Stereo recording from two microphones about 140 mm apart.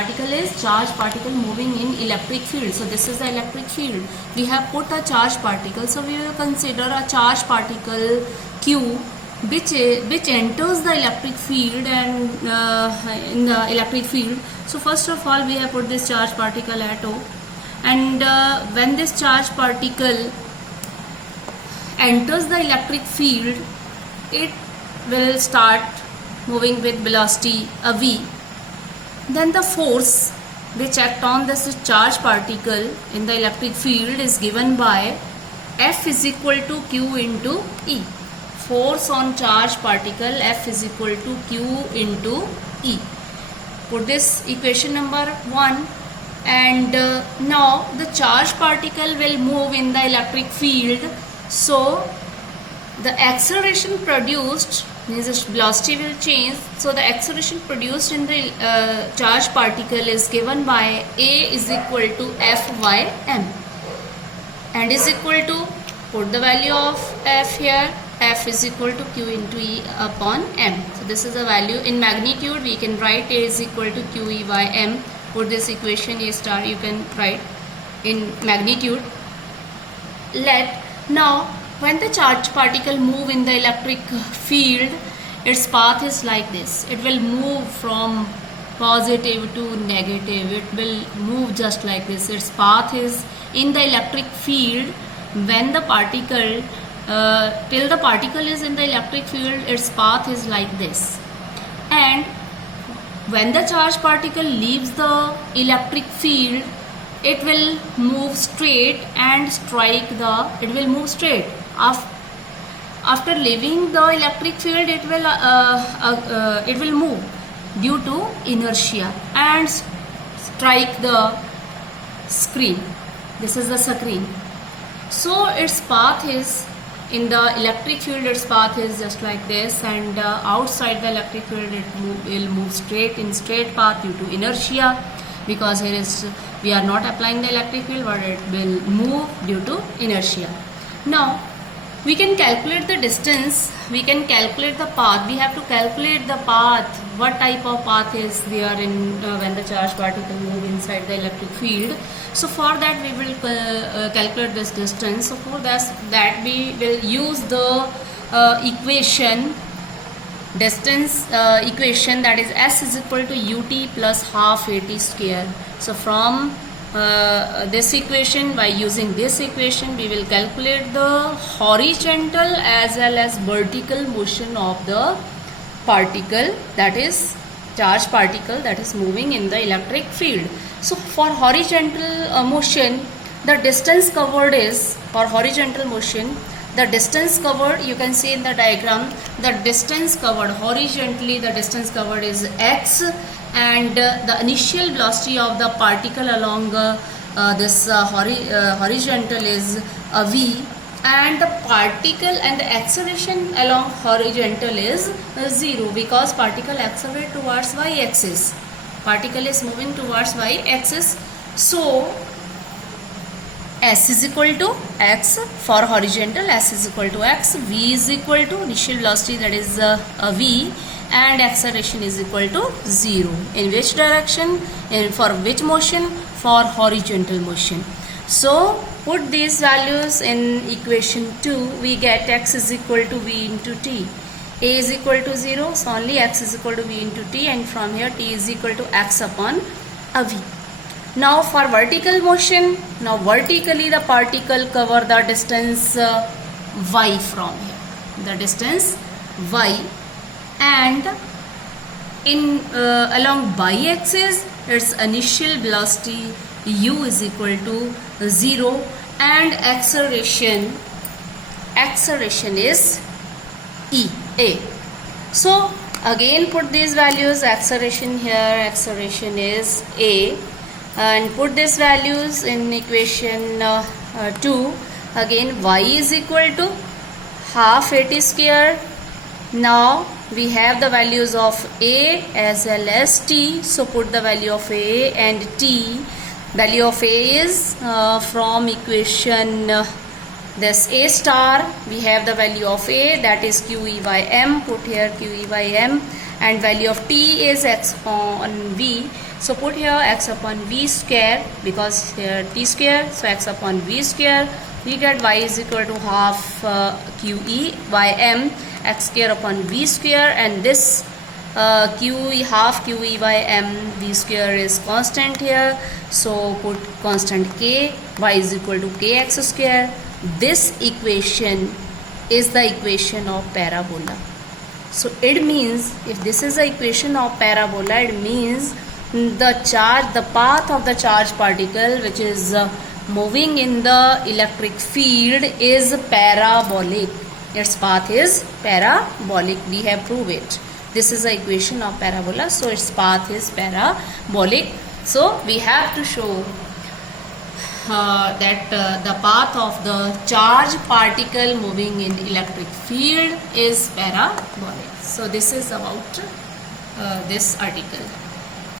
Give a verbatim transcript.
Particle is charged particle moving in electric field. So this is the electric field. We have put a charged particle. So we will consider a charged particle Q, which which enters the electric field and uh, in the electric field. So first of all, we have put this charged particle at O, and uh, when this charged particle enters the electric field, it will start moving with velocity a v. Then the force which act on this charged particle in the electric field is given by F is equal to Q into E. Force on charged particle F is equal to Q into E. Put this equation number one, and uh, now the charged particle will move in the electric field. So the acceleration produced, means the velocity will change. So the acceleration produced in the uh, charged particle is given by A is equal to F by M, and is equal to, put the value of F here, F is equal to Q into E upon M. So this is the value in magnitude. We can write A is equal to Q E by M. Put this equation A star, you can write in magnitude. Let now when the charged particle move in the electric field, its path is like this. It will move from positive to negative. It will move just like this. Its path is in the electric field. When the particle uh, till the particle is in the electric field, its path is like this. And when the charged particle leaves the electric field, it will move straight and strike the, it will move straight. After leaving the electric field, it will uh, uh, uh, it will move due to inertia and strike the screen. This is the screen. So its path is in the electric field, its path is just like this, and uh, outside the electric field it move, will move straight in straight path due to inertia, because here is we are not applying the electric field, but it will move due to inertia. Now we can calculate the distance, we can calculate the path. We have to calculate the path, what type of path is there in uh, when the charged particle move inside the electric field. So for that we will uh, uh, calculate this distance. So for that, that we will use the uh, equation, distance uh, equation, that is S is equal to ut plus half at square. So from Uh, this equation, by using this equation, we will calculate the horizontal as well as vertical motion of the particle, that is charged particle, that is moving in the electric field. So for horizontal uh, motion, The distance covered is for horizontal motion. The distance covered, you can see in the diagram, the distance covered horizontally, the distance covered is x, and uh, the initial velocity of the particle along uh, uh, this uh, hori uh, horizontal is uh, v, and the particle and the acceleration along horizontal is uh, zero, because particle accelerate towards y-axis. Particle is moving towards y-axis. So S is equal to x for horizontal, S is equal to x, v is equal to initial velocity, that is uh, uh, v, and acceleration is equal to zero. In which direction? In for which motion? For horizontal motion. So put these values in equation two, we get x is equal to v into t. A is equal to zero, so only x is equal to v into t, and from here t is equal to x upon a v. Now for vertical motion, now vertically the particle cover the distance uh, y from here, the distance y, and in uh, along y-axis its initial velocity u is equal to zero, and acceleration acceleration is e a. So again put these values, acceleration here, acceleration is a, and put these values in equation uh, uh, two. Again y is equal to half a t square. Now we have the values of a as well as t, so put the value of a and t. Value of a is uh, from equation uh, this a star, we have the value of a, that is q e by m, put here q e by m, and value of t is x upon v, so put here x upon v square, because here t square, so x upon v square. We get y is equal to half uh, q e by m, x square upon v square, and this uh, q e half q e by m, v square is constant here, so put constant k, y is equal to kx square. This equation is the equation of parabola. So it means if this is the equation of parabola, it means the charge, the path of the charge particle which is uh, moving in the electric field is parabolic. Its path is parabolic. We have proved it. This is the equation of parabola, so its path is parabolic. So we have to show uh, that uh, the path of the charge particle moving in electric field is parabolic. So this is about uh, this article.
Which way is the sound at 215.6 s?
35° left (ahead or behind).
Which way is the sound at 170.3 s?
30° left (ahead or behind).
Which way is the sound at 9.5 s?
30° left (ahead or behind).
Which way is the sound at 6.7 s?
30° left (ahead or behind).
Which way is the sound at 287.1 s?
25° left (ahead or behind).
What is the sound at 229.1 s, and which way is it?
A woman's voice, 15° left (ahead or behind).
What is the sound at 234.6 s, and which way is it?
Speech, 20° left (ahead or behind).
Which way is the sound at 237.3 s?
20° left (ahead or behind).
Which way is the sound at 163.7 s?
30° left (ahead or behind).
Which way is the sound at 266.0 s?
20° left (ahead or behind).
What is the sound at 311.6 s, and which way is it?
A woman's voice, 20° left (ahead or behind).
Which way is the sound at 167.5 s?
35° left (ahead or behind).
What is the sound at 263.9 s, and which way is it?
A woman's voice, 20° left (ahead or behind).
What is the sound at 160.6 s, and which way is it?
A woman's voice, 35° left (ahead or behind).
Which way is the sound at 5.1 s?
25° left (ahead or behind).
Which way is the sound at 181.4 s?
25° left (ahead or behind).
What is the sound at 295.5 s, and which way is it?
A woman's voice, 20° left (ahead or behind).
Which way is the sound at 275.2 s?
20° left (ahead or behind).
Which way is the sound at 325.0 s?
20° left (ahead or behind).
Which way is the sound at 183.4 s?
25° left (ahead or behind).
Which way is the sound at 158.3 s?
30° left (ahead or behind).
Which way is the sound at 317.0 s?
25° left (ahead or behind).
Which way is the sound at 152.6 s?
20° left (ahead or behind).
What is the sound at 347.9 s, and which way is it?
A woman's voice, 25° left (ahead or behind).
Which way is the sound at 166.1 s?
30° left (ahead or behind).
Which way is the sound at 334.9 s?
25° left (ahead or behind).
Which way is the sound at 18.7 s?
25° left (ahead or behind).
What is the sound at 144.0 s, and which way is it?
A woman's voice, 30° left (ahead or behind).